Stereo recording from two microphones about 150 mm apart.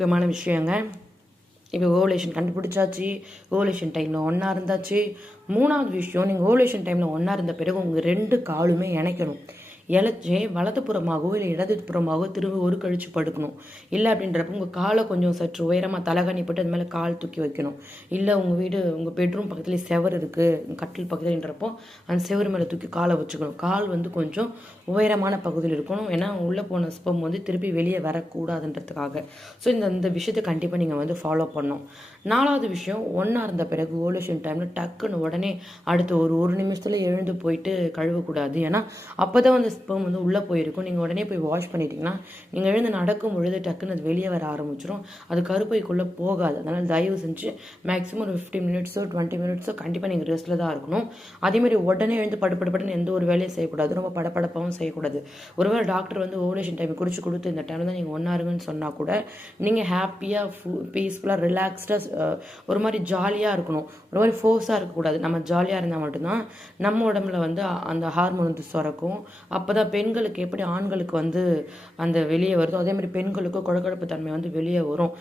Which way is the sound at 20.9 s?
5° left (ahead or behind).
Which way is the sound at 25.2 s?
20° right (ahead or behind).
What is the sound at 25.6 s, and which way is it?
Speech, 5° right (ahead or behind).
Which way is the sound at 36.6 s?
25° right (ahead or behind).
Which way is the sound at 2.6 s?
15° right (ahead or behind).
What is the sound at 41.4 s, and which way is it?
Speech, 15° right (ahead or behind).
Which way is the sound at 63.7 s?
15° right (ahead or behind).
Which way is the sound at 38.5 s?
10° right (ahead or behind).